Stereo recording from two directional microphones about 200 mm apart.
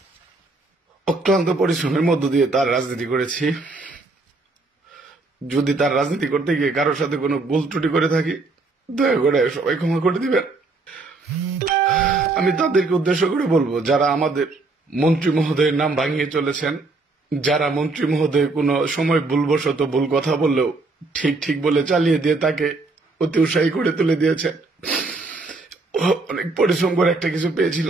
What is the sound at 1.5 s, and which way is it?
A man's voice, centre (ahead or behind).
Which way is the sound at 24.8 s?
45° right (ahead or behind).